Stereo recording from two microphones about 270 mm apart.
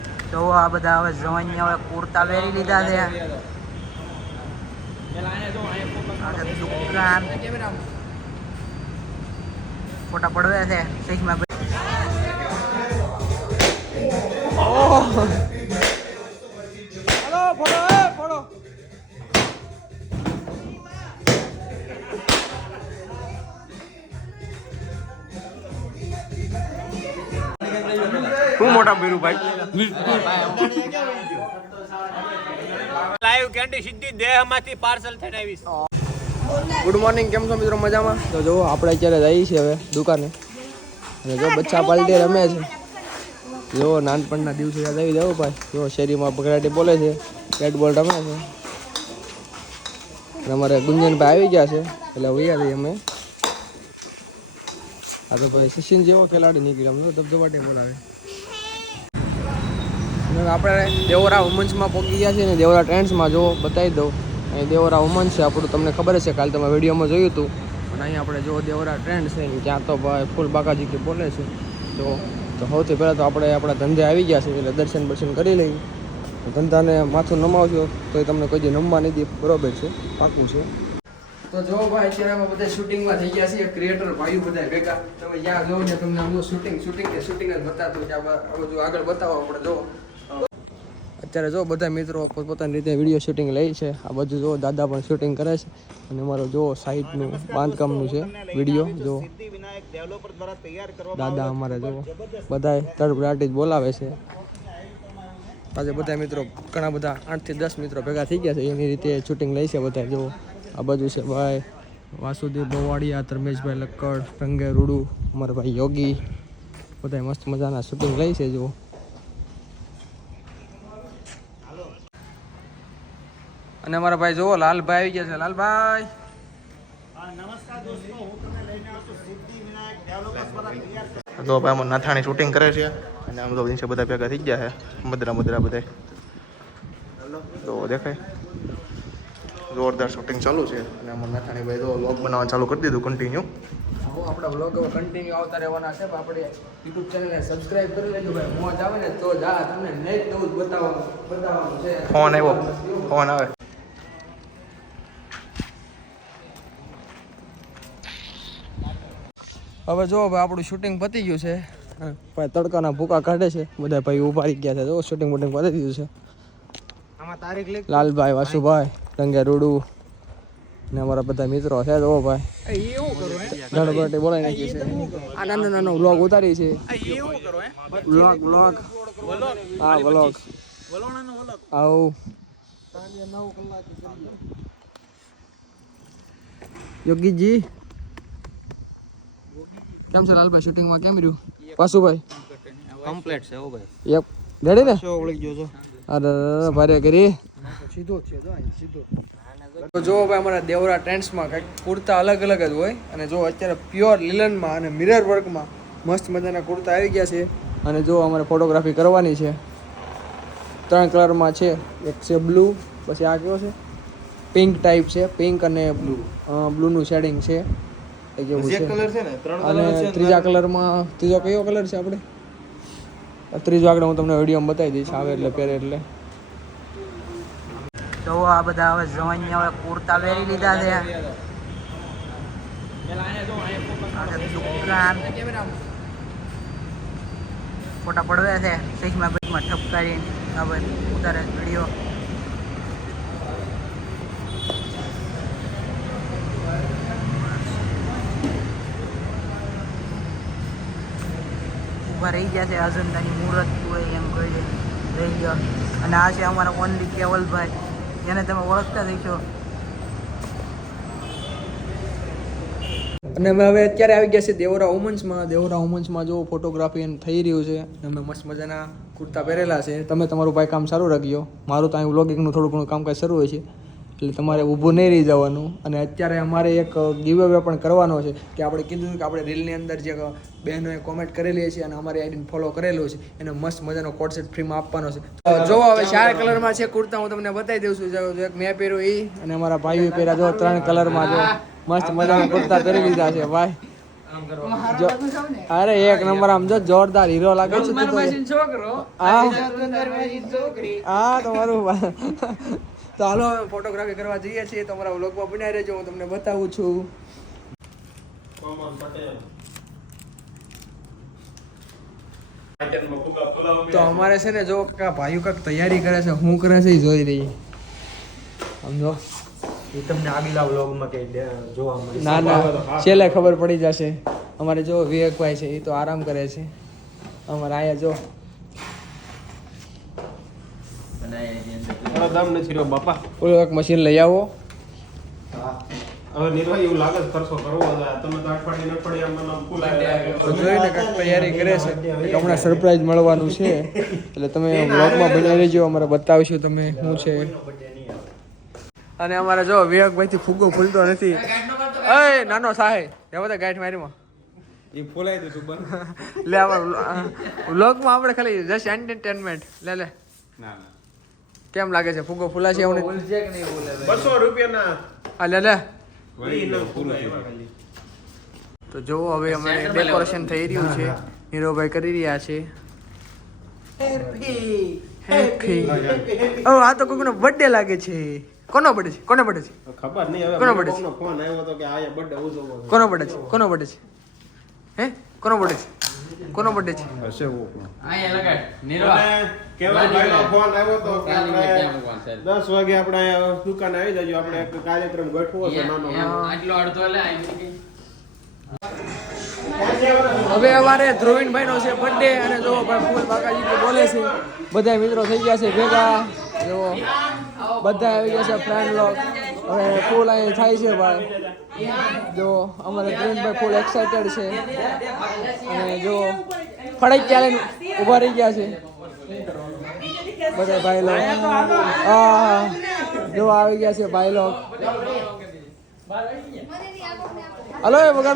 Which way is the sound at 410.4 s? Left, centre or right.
Centre.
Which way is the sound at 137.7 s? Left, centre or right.
Centre.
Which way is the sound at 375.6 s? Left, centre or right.
Centre.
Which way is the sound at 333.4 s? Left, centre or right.
Centre.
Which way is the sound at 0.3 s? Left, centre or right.
Centre.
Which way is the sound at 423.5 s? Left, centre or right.
Right.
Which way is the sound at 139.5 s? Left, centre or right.
Centre.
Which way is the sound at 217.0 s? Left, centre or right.
Centre.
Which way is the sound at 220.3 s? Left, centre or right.
Right.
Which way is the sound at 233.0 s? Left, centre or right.
Centre.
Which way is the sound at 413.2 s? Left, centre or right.
Centre.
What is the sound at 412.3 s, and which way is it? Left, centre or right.
Speech, right.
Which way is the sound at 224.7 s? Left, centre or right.
Centre.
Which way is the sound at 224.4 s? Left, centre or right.
Centre.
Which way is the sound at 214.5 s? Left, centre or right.
Centre.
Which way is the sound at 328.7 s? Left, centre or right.
Centre.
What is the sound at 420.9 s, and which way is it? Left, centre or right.
Speech, centre.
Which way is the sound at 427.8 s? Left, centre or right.
Centre.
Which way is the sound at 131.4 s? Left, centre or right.
Centre.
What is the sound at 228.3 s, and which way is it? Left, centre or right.
Speech, centre.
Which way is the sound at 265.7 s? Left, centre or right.
Centre.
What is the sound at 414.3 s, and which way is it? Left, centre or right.
Speech, centre.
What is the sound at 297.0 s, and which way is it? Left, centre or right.
A man's voice, right.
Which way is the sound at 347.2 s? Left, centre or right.
Right.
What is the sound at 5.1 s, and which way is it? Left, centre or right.
Speech, centre.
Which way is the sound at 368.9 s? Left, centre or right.
Centre.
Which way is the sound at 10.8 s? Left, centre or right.
Centre.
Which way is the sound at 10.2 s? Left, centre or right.
Centre.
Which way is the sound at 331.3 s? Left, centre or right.
Centre.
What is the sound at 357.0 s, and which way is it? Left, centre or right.
Chuckle, centre.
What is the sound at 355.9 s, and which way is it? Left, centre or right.
Speech, centre.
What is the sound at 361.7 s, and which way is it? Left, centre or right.
A man's voice, centre.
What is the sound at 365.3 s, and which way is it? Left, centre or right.
Speech, centre.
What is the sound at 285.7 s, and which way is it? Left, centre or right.
A man's voice, centre.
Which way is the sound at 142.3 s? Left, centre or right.
Centre.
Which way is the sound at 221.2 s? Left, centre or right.
Centre.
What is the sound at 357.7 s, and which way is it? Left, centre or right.
Speech, centre.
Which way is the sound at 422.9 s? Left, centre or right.
Centre.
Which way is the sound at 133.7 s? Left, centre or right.
Centre.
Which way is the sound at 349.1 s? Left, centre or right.
Centre.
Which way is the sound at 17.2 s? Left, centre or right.
Centre.